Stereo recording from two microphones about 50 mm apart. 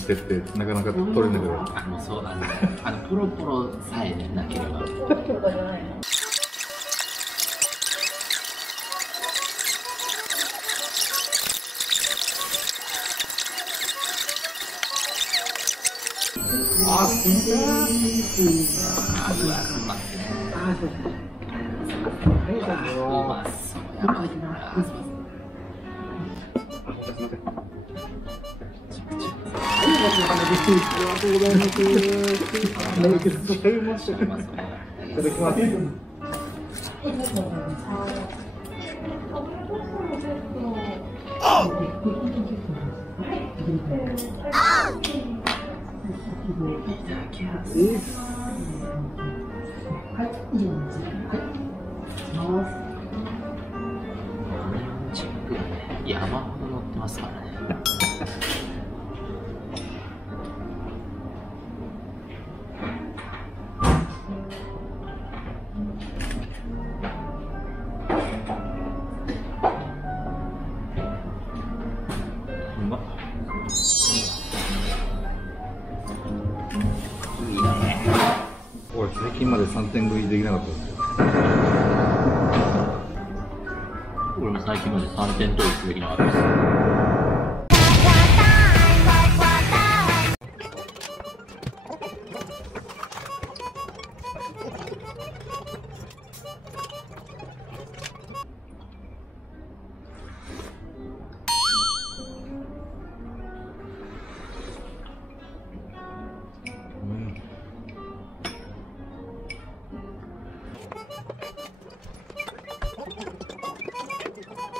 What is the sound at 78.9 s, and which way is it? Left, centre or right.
Music, left.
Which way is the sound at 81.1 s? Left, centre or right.
Centre.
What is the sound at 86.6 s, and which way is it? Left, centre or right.
Music, centre.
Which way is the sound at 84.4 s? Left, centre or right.
Centre.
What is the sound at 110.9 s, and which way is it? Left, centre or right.
Music, centre.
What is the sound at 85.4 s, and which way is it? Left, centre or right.
Speech, centre.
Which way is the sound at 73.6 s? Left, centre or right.
Centre.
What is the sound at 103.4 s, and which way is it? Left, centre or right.
Music, centre.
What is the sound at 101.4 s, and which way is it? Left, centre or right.
Music, centre.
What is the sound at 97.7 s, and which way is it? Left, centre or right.
Vehicle, centre.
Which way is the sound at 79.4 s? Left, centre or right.
Left.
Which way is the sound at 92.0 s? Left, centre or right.
Centre.